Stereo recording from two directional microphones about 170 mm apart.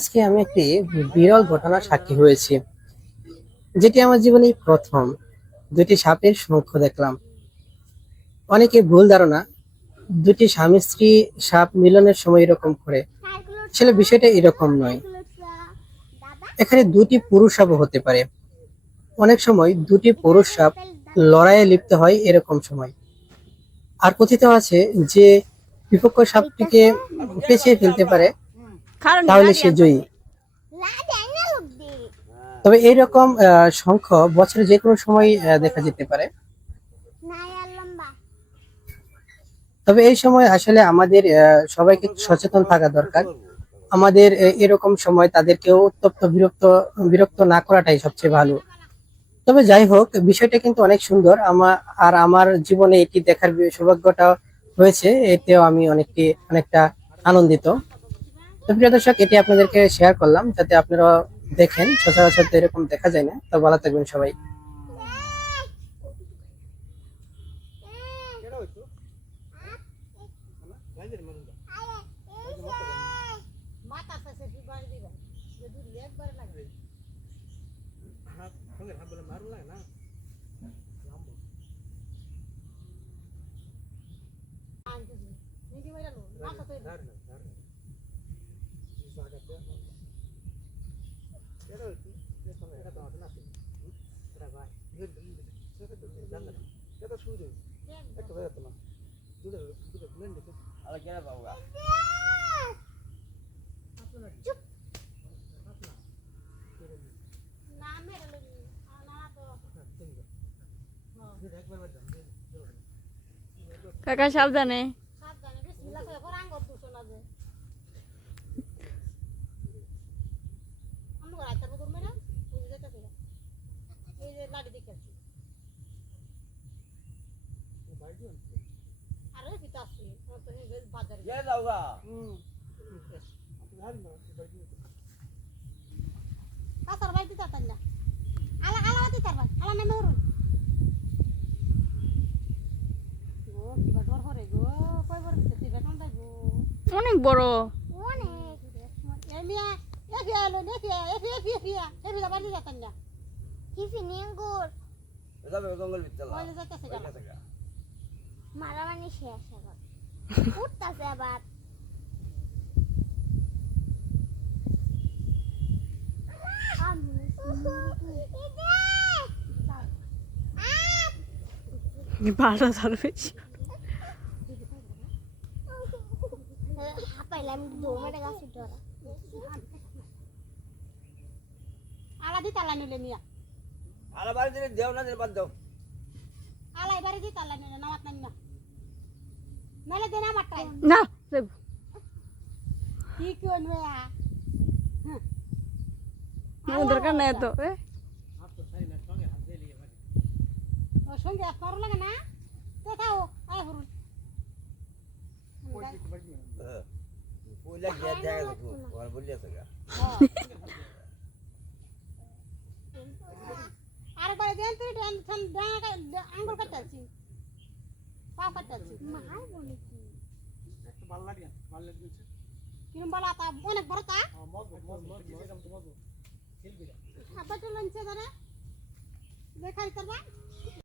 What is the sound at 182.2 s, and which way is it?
A woman's voice, 30° right (ahead or behind).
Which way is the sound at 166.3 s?
25° right (ahead or behind).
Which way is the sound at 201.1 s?
35° right (ahead or behind).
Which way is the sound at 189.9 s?
35° right (ahead or behind).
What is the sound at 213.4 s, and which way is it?
Children playing, 30° right (ahead or behind).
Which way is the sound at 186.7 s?
35° right (ahead or behind).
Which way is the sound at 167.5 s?
25° right (ahead or behind).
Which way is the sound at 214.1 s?
30° right (ahead or behind).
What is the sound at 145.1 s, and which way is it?
Snake, 30° right (ahead or behind).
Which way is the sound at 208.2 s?
15° right (ahead or behind).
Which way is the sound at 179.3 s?
25° right (ahead or behind).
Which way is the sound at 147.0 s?
Centre (ahead or behind).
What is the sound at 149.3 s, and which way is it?
A child's voice, 30° right (ahead or behind).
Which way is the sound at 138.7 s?
30° right (ahead or behind).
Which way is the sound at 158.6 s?
25° right (ahead or behind).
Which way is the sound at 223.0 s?
30° right (ahead or behind).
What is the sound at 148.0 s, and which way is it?
Cat, 30° right (ahead or behind).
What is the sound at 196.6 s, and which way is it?
A man's voice, 30° right (ahead or behind).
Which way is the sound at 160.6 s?
30° right (ahead or behind).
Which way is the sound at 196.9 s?
10° right (ahead or behind).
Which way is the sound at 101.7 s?
25° right (ahead or behind).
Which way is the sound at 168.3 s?
25° right (ahead or behind).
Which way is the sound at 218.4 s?
30° right (ahead or behind).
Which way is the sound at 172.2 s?
Centre (ahead or behind).